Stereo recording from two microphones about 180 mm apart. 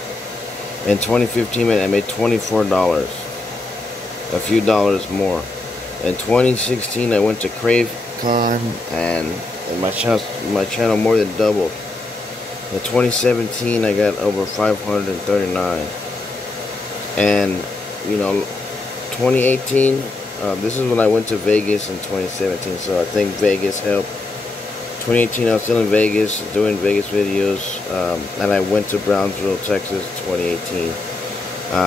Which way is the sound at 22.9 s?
5° left (ahead or behind).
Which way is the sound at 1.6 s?
5° left (ahead or behind).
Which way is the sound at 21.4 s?
5° left (ahead or behind).